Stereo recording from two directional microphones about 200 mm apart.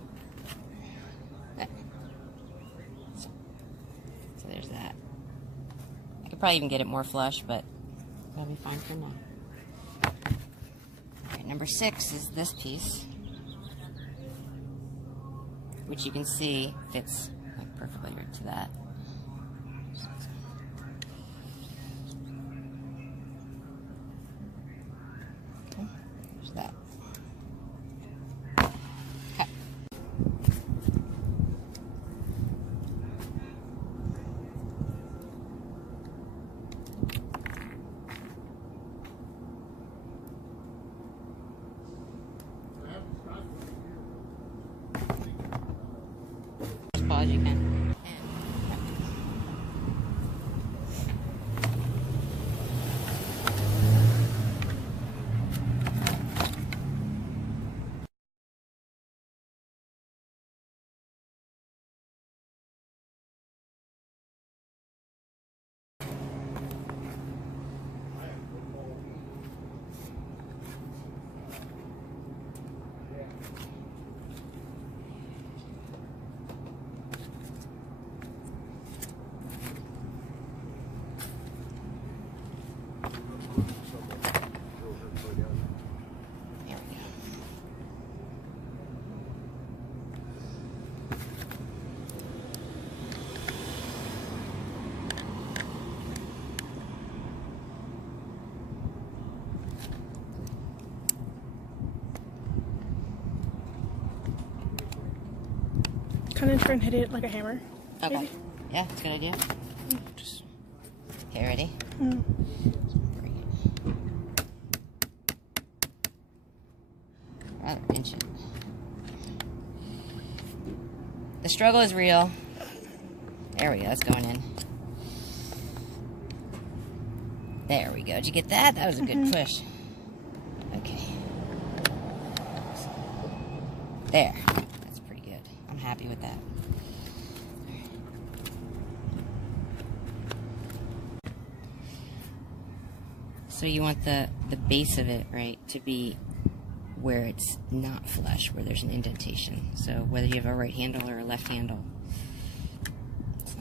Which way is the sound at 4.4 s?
35° right (ahead or behind).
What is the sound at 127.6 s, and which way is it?
Speech, 55° right (ahead or behind).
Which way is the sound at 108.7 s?
35° right (ahead or behind).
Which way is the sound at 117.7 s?
50° right (ahead or behind).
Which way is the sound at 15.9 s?
30° right (ahead or behind).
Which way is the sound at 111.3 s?
45° right (ahead or behind).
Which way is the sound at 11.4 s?
45° right (ahead or behind).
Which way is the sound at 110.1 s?
Centre (ahead or behind).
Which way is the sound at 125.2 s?
60° right (ahead or behind).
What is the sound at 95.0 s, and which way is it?
Vehicle, 20° right (ahead or behind).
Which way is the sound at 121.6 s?
45° right (ahead or behind).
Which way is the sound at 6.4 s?
30° right (ahead or behind).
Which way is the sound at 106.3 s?
10° left (ahead or behind).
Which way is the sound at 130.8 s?
50° right (ahead or behind).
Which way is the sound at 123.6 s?
45° right (ahead or behind).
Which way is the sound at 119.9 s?
40° right (ahead or behind).